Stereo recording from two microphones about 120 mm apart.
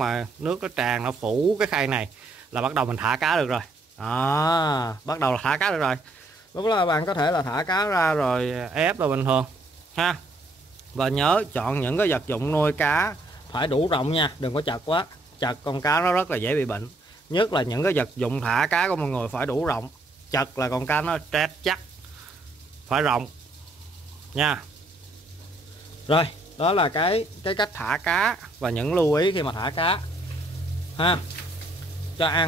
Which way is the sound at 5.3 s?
5° left (ahead or behind).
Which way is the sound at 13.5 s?
45° left (ahead or behind).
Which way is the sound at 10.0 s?
Centre (ahead or behind).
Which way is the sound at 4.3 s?
30° left (ahead or behind).